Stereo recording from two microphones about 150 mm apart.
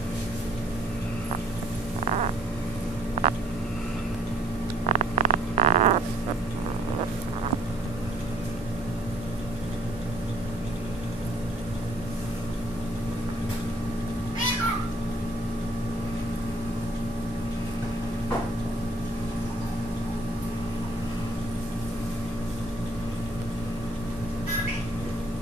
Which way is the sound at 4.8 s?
45° right (ahead or behind).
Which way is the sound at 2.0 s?
45° right (ahead or behind).